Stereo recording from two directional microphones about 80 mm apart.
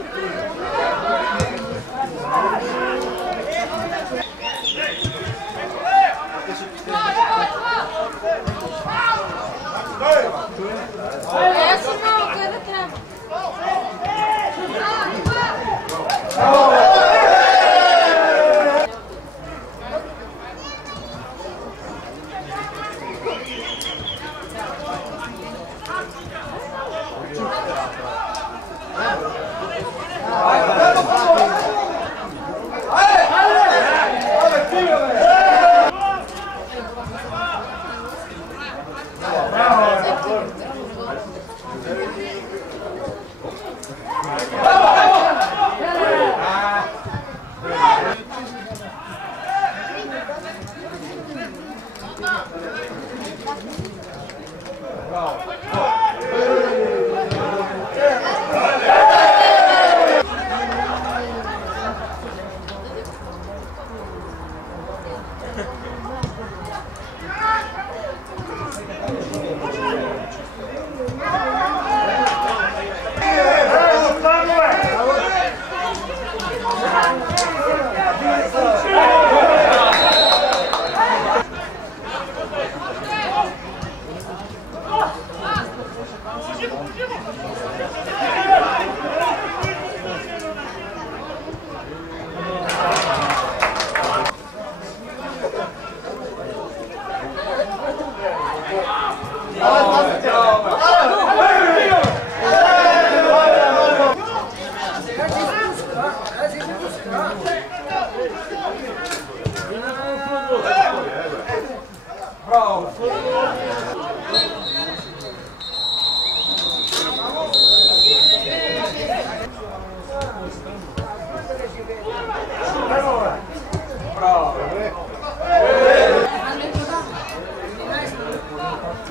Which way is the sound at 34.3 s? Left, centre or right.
Left.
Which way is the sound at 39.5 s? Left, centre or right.
Left.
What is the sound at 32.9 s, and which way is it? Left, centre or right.
Chatter, left.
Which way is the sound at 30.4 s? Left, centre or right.
Left.